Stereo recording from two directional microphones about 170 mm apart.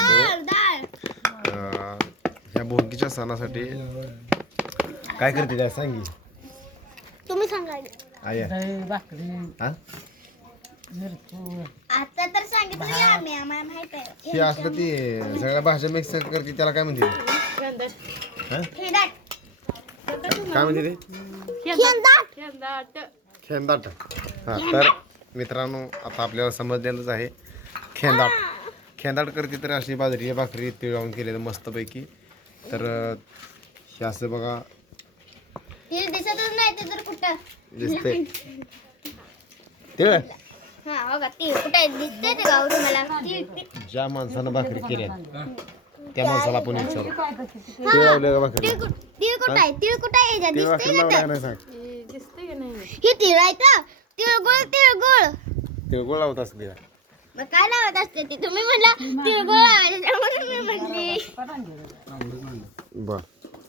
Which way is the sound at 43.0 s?
45° left (ahead or behind).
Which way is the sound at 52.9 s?
45° right (ahead or behind).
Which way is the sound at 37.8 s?
55° left (ahead or behind).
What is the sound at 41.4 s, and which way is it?
A child's voice, 20° left (ahead or behind).